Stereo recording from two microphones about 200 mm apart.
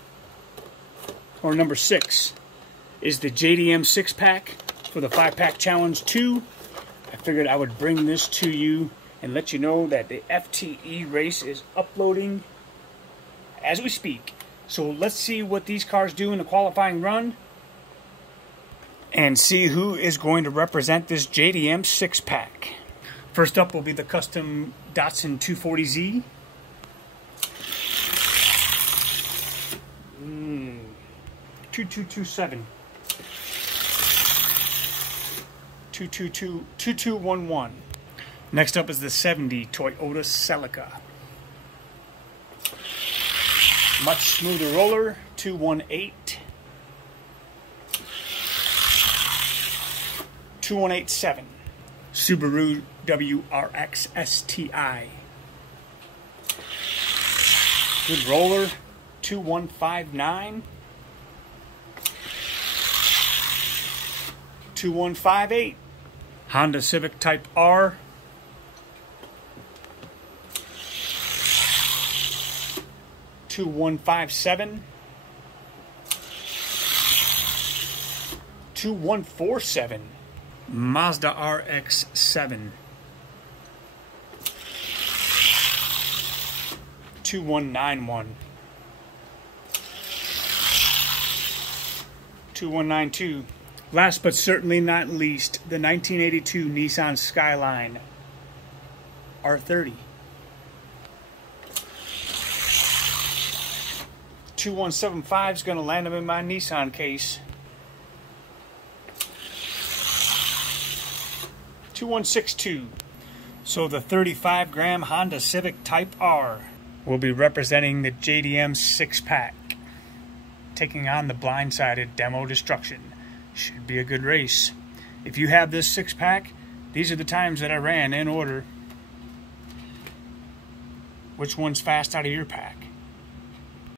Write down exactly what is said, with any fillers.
or number six, is the J D M six pack for the five pack challenge two. I figured I would bring this to you and let you know that the F T E race is uploading as we speak. So let's see what these cars do in the qualifying run and see who is going to represent this J D M six pack. First up will be the custom Datsun two forty Z. Mm, two two two seven. two two two, two two one one. Next up is the seventy Toyota Celica. Much smoother roller, two one eight. two one eight seven. Subaru W R X S T I. Good roller, two one five nine. two one five eight. Honda Civic Type R. two one five seven. two one four seven. Mazda R X seven. two one nine one. two one nine two. Last but certainly not least, the nineteen eighty-two Nissan Skyline R thirty. two one seven five is going to land them in my Nissan case. two one six two. So the thirty-five gram Honda Civic Type R will be representing the J D M six pack, taking on the blindsided Demo Destruction. Should be a good race. If you have this six pack, these are the times that I ran in order. Which one's fast out of your pack?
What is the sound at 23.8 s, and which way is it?
Speech, 15° left (ahead or behind).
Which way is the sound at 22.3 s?
10° left (ahead or behind).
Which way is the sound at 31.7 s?
10° left (ahead or behind).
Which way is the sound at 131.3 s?
10° left (ahead or behind).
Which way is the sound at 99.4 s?
20° left (ahead or behind).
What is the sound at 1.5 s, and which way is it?
Speech, 10° left (ahead or behind).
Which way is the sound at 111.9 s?
5° left (ahead or behind).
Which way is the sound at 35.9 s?
Centre (ahead or behind).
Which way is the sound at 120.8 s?
15° left (ahead or behind).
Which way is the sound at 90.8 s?
5° left (ahead or behind).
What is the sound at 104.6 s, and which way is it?
Speech, 5° left (ahead or behind).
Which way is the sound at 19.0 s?
15° left (ahead or behind).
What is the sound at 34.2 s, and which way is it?
Coin, 10° left (ahead or behind).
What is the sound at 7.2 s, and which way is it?
Speech, 10° left (ahead or behind).